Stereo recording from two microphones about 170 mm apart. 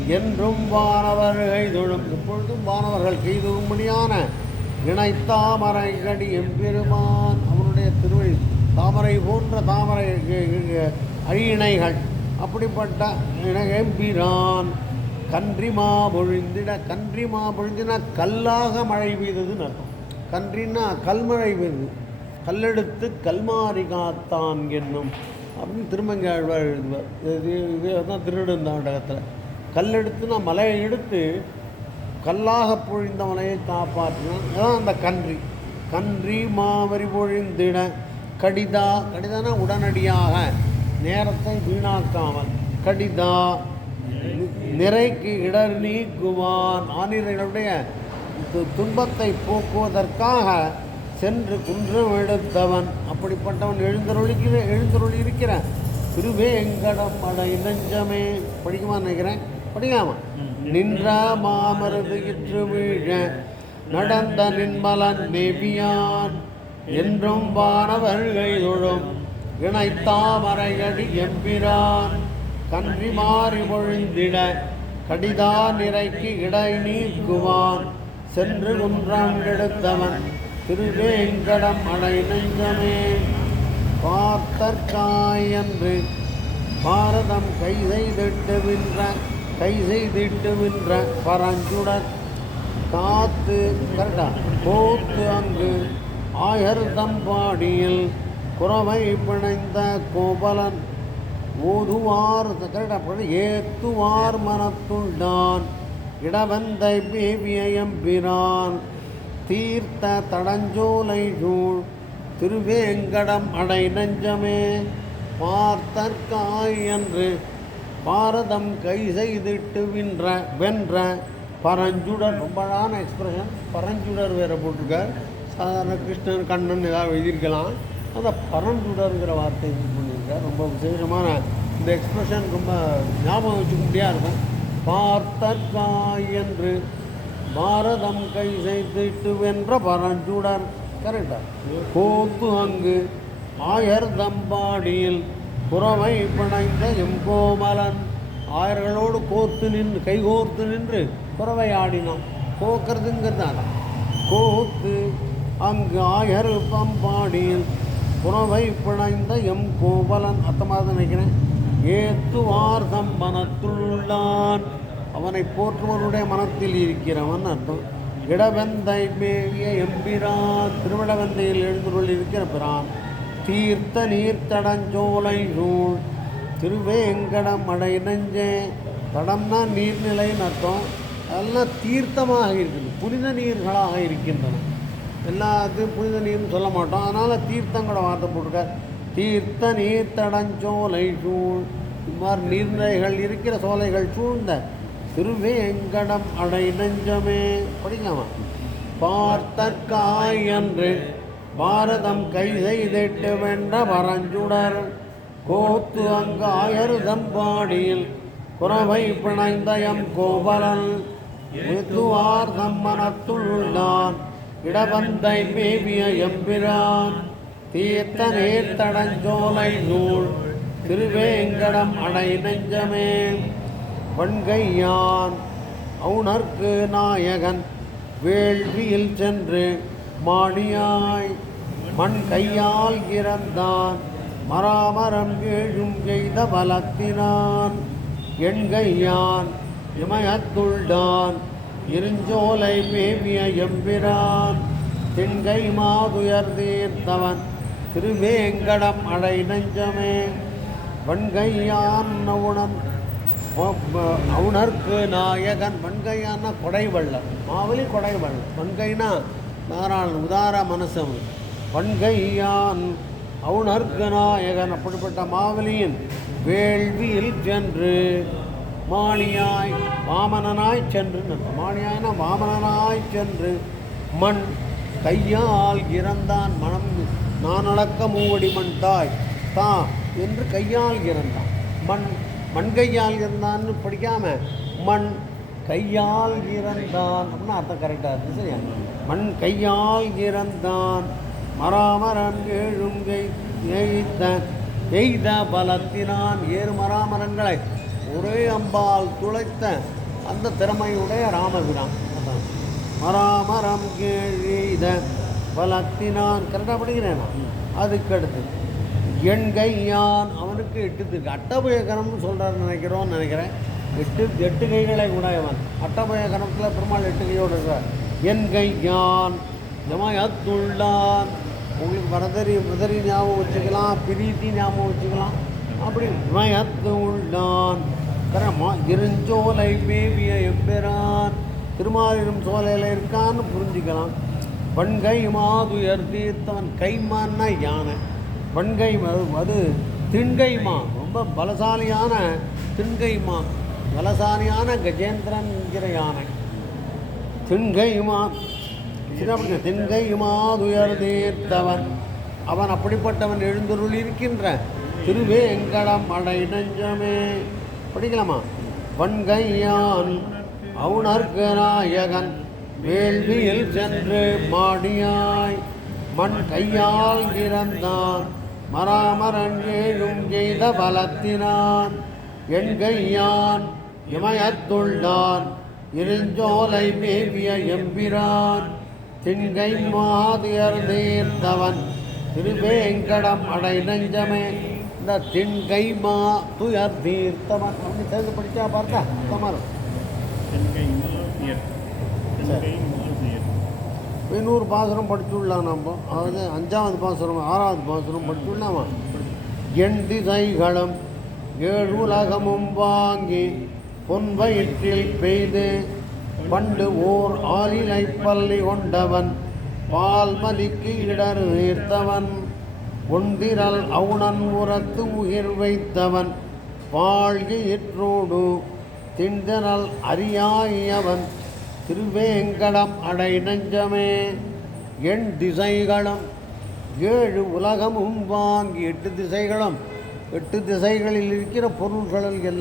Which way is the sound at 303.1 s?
10° left (ahead or behind).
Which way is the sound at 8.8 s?
Centre (ahead or behind).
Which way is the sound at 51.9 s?
10° left (ahead or behind).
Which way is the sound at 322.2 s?
Centre (ahead or behind).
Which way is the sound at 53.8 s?
10° left (ahead or behind).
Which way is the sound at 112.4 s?
5° left (ahead or behind).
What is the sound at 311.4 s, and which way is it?
Speech, centre (ahead or behind).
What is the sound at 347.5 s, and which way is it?
A man's voice, 10° left (ahead or behind).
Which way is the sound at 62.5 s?
10° left (ahead or behind).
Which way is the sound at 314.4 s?
10° left (ahead or behind).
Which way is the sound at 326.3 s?
10° left (ahead or behind).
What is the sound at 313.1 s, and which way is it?
Speech, 5° left (ahead or behind).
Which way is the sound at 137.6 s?
10° left (ahead or behind).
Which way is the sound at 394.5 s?
10° left (ahead or behind).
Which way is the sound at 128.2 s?
10° left (ahead or behind).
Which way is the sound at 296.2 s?
10° left (ahead or behind).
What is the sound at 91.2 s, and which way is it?
Speech, 10° left (ahead or behind).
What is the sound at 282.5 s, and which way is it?
Speech, centre (ahead or behind).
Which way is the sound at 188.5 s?
10° left (ahead or behind).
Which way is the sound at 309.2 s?
10° left (ahead or behind).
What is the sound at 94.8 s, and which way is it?
Speech, 10° left (ahead or behind).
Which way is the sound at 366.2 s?
10° left (ahead or behind).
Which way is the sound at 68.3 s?
5° left (ahead or behind).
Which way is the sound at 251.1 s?
10° left (ahead or behind).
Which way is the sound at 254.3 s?
10° left (ahead or behind).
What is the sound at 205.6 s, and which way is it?
Speech, 10° left (ahead or behind).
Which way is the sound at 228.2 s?
5° left (ahead or behind).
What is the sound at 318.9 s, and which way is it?
Speech, 10° left (ahead or behind).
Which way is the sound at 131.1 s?
10° left (ahead or behind).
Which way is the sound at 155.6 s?
10° left (ahead or behind).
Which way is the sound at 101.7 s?
10° left (ahead or behind).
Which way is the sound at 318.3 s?
10° left (ahead or behind).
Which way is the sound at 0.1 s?
10° left (ahead or behind).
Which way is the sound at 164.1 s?
5° right (ahead or behind).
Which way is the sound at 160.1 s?
10° left (ahead or behind).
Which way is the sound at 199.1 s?
10° left (ahead or behind).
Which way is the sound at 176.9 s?
5° left (ahead or behind).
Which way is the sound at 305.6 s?
10° left (ahead or behind).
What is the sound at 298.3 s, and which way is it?
Speech, 5° left (ahead or behind).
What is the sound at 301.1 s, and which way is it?
Speech, 10° left (ahead or behind).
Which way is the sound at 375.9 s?
10° left (ahead or behind).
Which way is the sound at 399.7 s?
10° left (ahead or behind).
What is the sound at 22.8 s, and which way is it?
Speech, 5° left (ahead or behind).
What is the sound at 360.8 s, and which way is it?
Speech, 10° left (ahead or behind).